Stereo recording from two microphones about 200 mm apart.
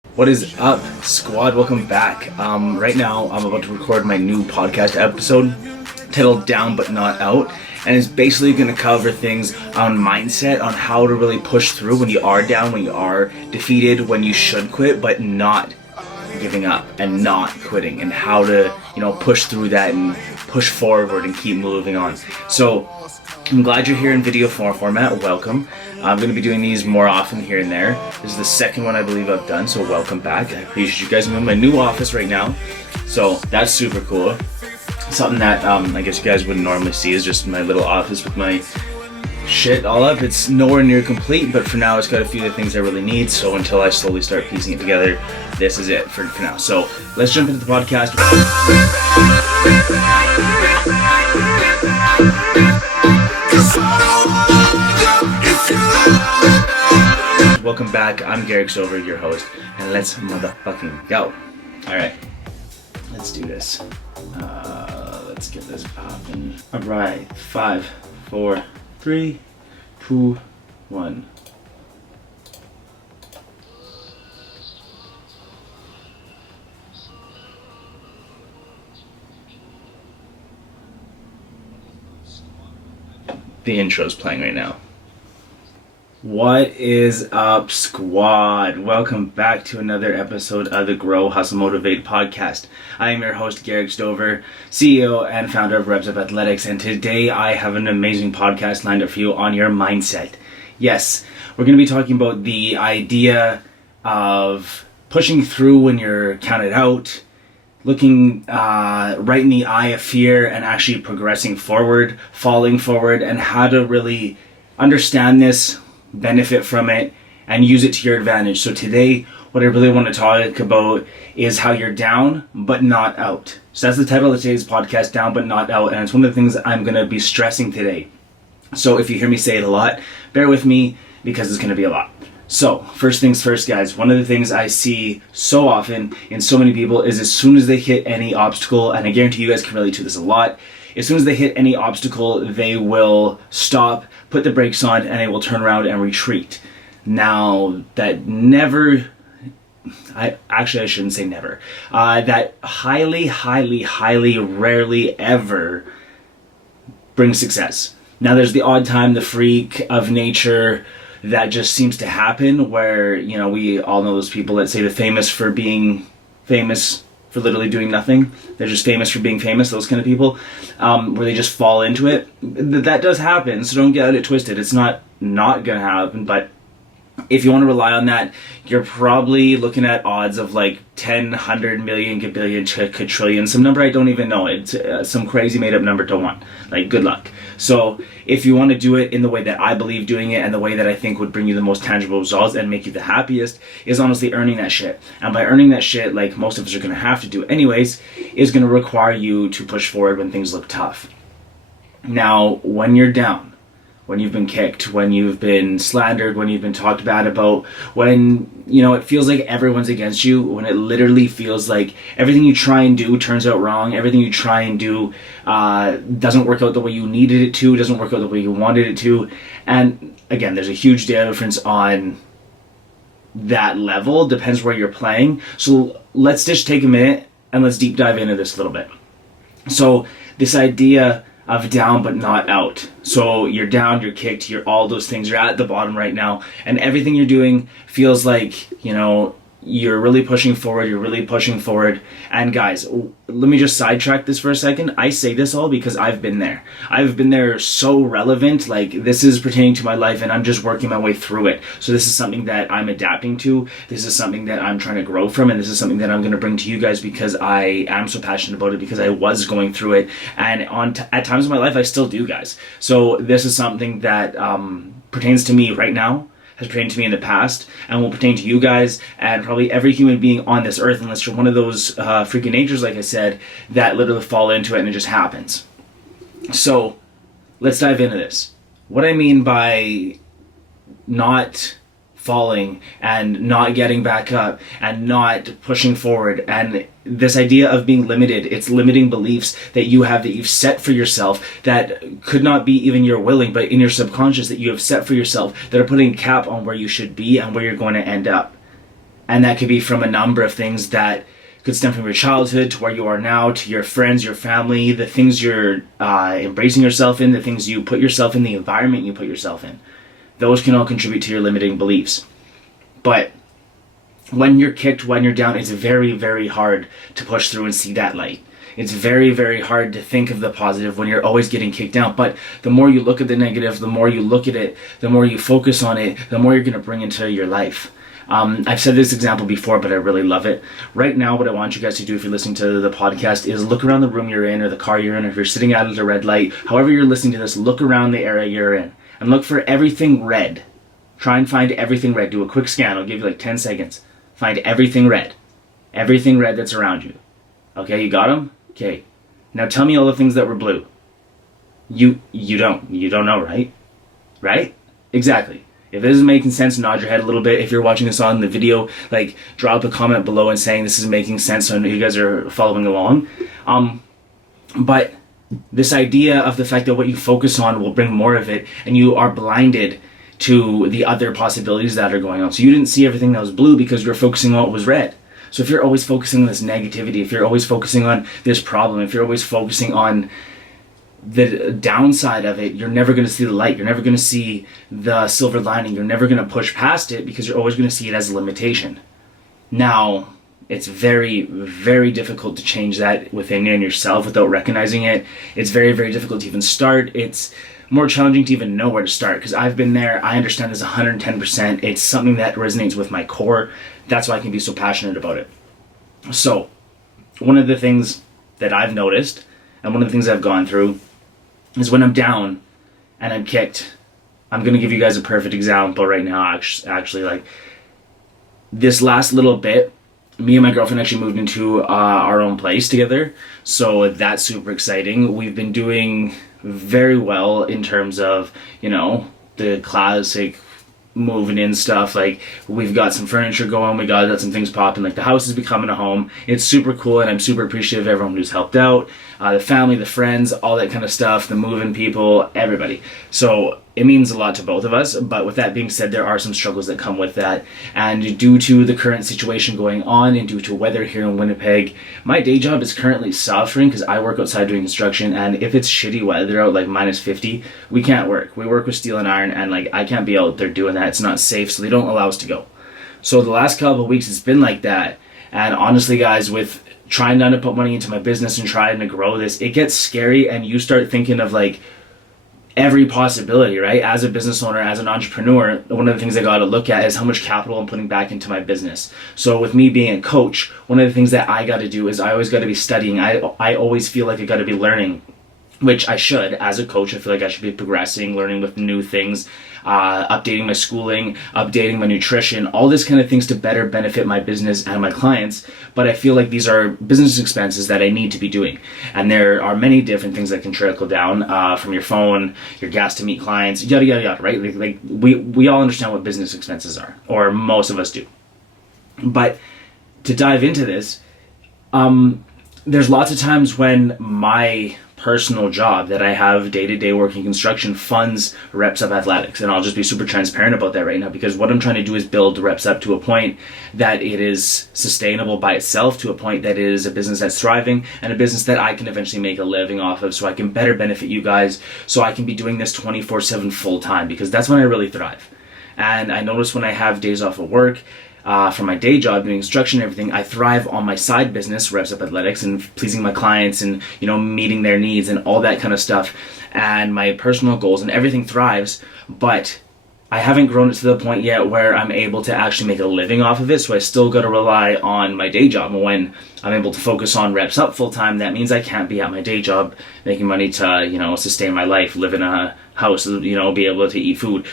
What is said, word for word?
What is up, squad? Welcome back. Um, right now, I'm about to record my new podcast episode titled Down But Not Out, and it's basically going to cover things on mindset, on how to really push through when you are down, when you are defeated, when you should quit, but not giving up and not quitting, and how to, you know, push through that and push forward and keep moving on. So I'm glad you're here in video form format. Welcome. I'm going to be doing these more often here and there. This is the second one I believe I've done, so welcome back. I appreciate you guys. I'm in my new office right now, so that's super cool. Something that um, I guess you guys wouldn't normally see is just my little office with my shit all up. It's nowhere near complete, but for now it's got a few of the things I really need, so until I slowly start piecing it together, this is it for, for now. So let's jump into the podcast. Welcome back. I'm Garrick Silver, your host, and let's motherfucking go. Alright, let's do this. Uh, let's get this popping. Alright, five, four, three, two, one. The intro's playing right now. What is up, squad? Welcome back to another episode of the Grow, Hustle, Motivate podcast. I am your host, Garrick Stover, C E O and founder of Reps Up Athletics, and today I have an amazing podcast lined up for you on your mindset. Yes, we're going to be talking about the idea of pushing through when you're counted out, looking uh, right in the eye of fear and actually progressing forward, falling forward, and how to really understand this, benefit from it, and use it to your advantage. So today, what I really want to talk about is how you're down but not out. So that's the title of today's podcast, Down But Not Out, and it's one of the things I'm going to be stressing today. So if you hear me say it a lot, bear with me because it's going to be a lot. So first things first, guys, one of the things I see so often in so many people is as soon as they hit any obstacle, and I guarantee you guys can relate to this a lot, as soon as they hit any obstacle, they will stop, put the brakes on, and they will turn around and retreat. Now, that never, I actually I shouldn't say never, uh, that highly, highly, highly, rarely ever brings success. Now, there's the odd time, the freak of nature that just seems to happen where, you know, we all know those people that say they're famous for being famous for literally doing nothing. They're just famous for being famous, those kind of people, um, where they just fall into it. That does happen, so don't get it twisted. It's not not gonna happen, but if you want to rely on that, you're probably looking at odds of like ten, one hundred million, gabillion, quadrillion, some number I don't even know. It's uh, some crazy made up number to one. Like, good luck. So if you want to do it in the way that I believe doing it and the way that I think would bring you the most tangible results and make you the happiest is honestly earning that shit. And by earning that shit, like most of us are going to have to do anyways, is going to require you to push forward when things look tough. Now, when you're down, when you've been kicked, when you've been slandered, when you've been talked bad about, when, you know, it feels like everyone's against you, when it literally feels like everything you try and do turns out wrong, everything you try and do uh, doesn't work out the way you needed it to, doesn't work out the way you wanted it to. And again, there's a huge difference on that level, depends where you're playing. So let's just take a minute and let's deep dive into this a little bit. So this idea of down but not out. So you're down, you're kicked, you're all those things, you're at the bottom right now, and everything you're doing feels like, you know, you're really pushing forward, you're really pushing forward. And guys, let me just sidetrack this for a second. I say this all because I've been there. I've been there so relevant, like this is pertaining to my life and I'm just working my way through it. So this is something that I'm adapting to, this is something that I'm trying to grow from, and this is something that I'm going to bring to you guys because I am so passionate about it, because I was going through it, and on t- at times in my life I still do, guys. So this is something that um, pertains to me right now, has pertained to me in the past, and will pertain to you guys and probably every human being on this earth, unless you're one of those uh, freaking natures, like I said, that literally fall into it and it just happens. So let's dive into this. What I mean by not falling and not getting back up and not pushing forward, and this idea of being limited, it's limiting beliefs that you have, that you've set for yourself, that could not be even your willing, but in your subconscious that you have set for yourself, that are putting a cap on where you should be and where you're going to end up. And that could be from a number of things that could stem from your childhood to where you are now, to your friends, your family, the things you're uh, embracing yourself in, the things you put yourself in, the environment you put yourself in. Those can all contribute to your limiting beliefs. But when you're kicked, when you're down, it's very, very hard to push through and see that light. It's very, very hard to think of the positive when you're always getting kicked down. But the more you look at the negative, the more you look at it, the more you focus on it, the more you're going to bring into your life. Um, I've said this example before, but I really love it. Right now, what I want you guys to do if you're listening to the podcast is look around the room you're in or the car you're in, or if you're sitting out at a red light, however you're listening to this, look around the area you're in and look for everything red. Try and find everything red. Do a quick scan. I'll give you like ten seconds. Find everything red. Everything red that's around you. Okay, you got them? Okay. Now tell me all the things that were blue. You you don't. You don't know, right? Right? Exactly. If this is making sense, nod your head a little bit. If you're watching this on the video, like drop a comment below and saying this is making sense so I know you guys are following along. Um, but this idea of the fact that what you focus on will bring more of it, and you are blinded to the other possibilities that are going on. So you didn't see everything that was blue because you're focusing on what was red. So if you're always focusing on this negativity, if you're always focusing on this problem, if you're always focusing on the downside of it, you're never going to see the light. You're never going to see the silver lining. You're never going to push past it because you're always going to see it as a limitation. Now, it's very, very difficult to change that within you and yourself without recognizing it. It's very, very difficult to even start. It's more challenging to even know where to start because I've been there. I understand this one hundred ten percent. It's something that resonates with my core. That's why I can be so passionate about it. So, one of the things that I've noticed and one of the things I've gone through is when I'm down and I'm kicked. I'm going to give you guys a perfect example right now. Actually, like this last little bit, me and my girlfriend actually moved into uh, our own place together. So that's super exciting. We've been doing very well in terms of, you know, the classic moving in stuff. Like we've got some furniture going, we got, got some things popping, like the house is becoming a home. It's super cool and I'm super appreciative of everyone who's helped out, uh, the family, the friends, all that kind of stuff, the moving people, everybody. So it means a lot to both of us. But with that being said, there are some struggles that come with that, and due to the current situation going on and due to weather here in Winnipeg, my day job is currently suffering because I work outside doing construction, and if it's shitty weather out like minus fifty, we can't work. We work with steel and iron, and like I can't be out there doing that. It's not safe, so they don't allow us to go. So the last couple of weeks it's been like that, and honestly guys, with trying not to put money into my business and trying to grow this, it gets scary, and you start thinking of like every possibility, right? As a business owner, as an entrepreneur, one of the things I got to look at is how much capital I'm putting back into my business. So with me being a coach, one of the things that I got to do is I always got to be studying. I I always feel like I got to be learning, which I should. As a coach, I feel like I should be progressing, learning with new things, uh, updating my schooling, updating my nutrition, all this kind of things to better benefit my business and my clients. But I feel like these are business expenses that I need to be doing. And there are many different things that can trickle down uh, from your phone, your gas to meet clients, yada, yada, yada, right? Like, like we, we all understand what business expenses are, or most of us do. But to dive into this, um, there's lots of times when my personal job that I have day-to-day working construction funds Reps Up Athletics, and I'll just be super transparent about that right now, because what I'm trying to do is build Reps Up to a point that it is sustainable by itself, to a point that it is a business that's thriving and a business that I can eventually make a living off of, so I can better benefit you guys, so I can be doing this twenty-four seven full time, because that's when I really thrive. And I notice when I have days off of work Uh, from my day job doing construction and everything, I thrive on my side business, Reps Up Athletics, and pleasing my clients and, you know, meeting their needs and all that kind of stuff, and my personal goals, and everything thrives. But I haven't grown it to the point yet where I'm able to actually make a living off of it, so I still got to rely on my day job. And when I'm able to focus on Reps Up full time, that means I can't be at my day job making money to, you know, sustain my life, live in a house, you know, be able to eat food.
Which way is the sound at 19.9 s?
5° right (ahead or behind).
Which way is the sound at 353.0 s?
10° right (ahead or behind).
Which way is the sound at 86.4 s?
10° right (ahead or behind).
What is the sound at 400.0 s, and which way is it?
Speech, 10° right (ahead or behind).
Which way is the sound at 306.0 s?
10° right (ahead or behind).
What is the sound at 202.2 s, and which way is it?
Speech, 10° right (ahead or behind).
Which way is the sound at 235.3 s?
10° right (ahead or behind).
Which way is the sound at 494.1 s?
10° right (ahead or behind).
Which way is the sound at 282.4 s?
5° right (ahead or behind).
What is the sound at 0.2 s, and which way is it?
Speech, 5° right (ahead or behind).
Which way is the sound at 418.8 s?
5° right (ahead or behind).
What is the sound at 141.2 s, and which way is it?
Speech, 5° right (ahead or behind).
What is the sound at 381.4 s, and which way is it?
Speech, 10° right (ahead or behind).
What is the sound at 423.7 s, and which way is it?
Speech, 5° right (ahead or behind).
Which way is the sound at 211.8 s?
5° right (ahead or behind).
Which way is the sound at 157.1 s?
5° right (ahead or behind).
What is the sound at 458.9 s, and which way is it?
Speech, 5° right (ahead or behind).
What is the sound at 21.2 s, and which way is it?
Speech, centre (ahead or behind).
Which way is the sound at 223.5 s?
10° right (ahead or behind).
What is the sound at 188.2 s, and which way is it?
Speech, 5° right (ahead or behind).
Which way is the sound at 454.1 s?
15° right (ahead or behind).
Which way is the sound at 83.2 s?
10° right (ahead or behind).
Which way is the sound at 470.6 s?
5° right (ahead or behind).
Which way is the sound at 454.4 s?
5° right (ahead or behind).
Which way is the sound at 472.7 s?
5° right (ahead or behind).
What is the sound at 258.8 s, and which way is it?
A man's voice, 5° right (ahead or behind).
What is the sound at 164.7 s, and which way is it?
Speech, 5° right (ahead or behind).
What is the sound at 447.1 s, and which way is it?
Speech, 10° right (ahead or behind).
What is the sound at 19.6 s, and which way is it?
Speech, 15° right (ahead or behind).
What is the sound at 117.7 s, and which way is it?
Speech, 5° right (ahead or behind).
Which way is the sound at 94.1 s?
10° right (ahead or behind).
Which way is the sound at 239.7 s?
10° right (ahead or behind).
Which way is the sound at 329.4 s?
10° right (ahead or behind).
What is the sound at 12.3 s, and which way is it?
Speech, 15° right (ahead or behind).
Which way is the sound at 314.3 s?
5° right (ahead or behind).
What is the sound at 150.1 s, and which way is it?
Speech, 10° right (ahead or behind).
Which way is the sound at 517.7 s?
5° right (ahead or behind).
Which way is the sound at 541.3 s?
5° right (ahead or behind).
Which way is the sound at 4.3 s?
5° right (ahead or behind).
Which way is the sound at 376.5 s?
5° right (ahead or behind).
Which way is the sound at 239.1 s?
35° right (ahead or behind).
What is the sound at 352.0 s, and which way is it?
Speech, 5° right (ahead or behind).